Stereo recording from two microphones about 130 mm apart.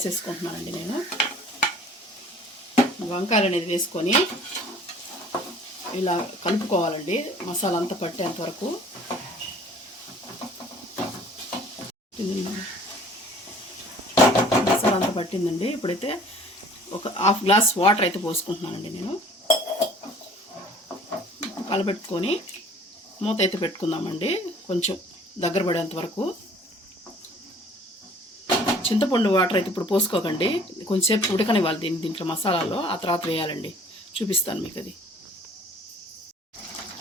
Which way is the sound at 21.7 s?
45° left (ahead or behind).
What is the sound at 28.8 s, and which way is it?
Speech, 40° left (ahead or behind).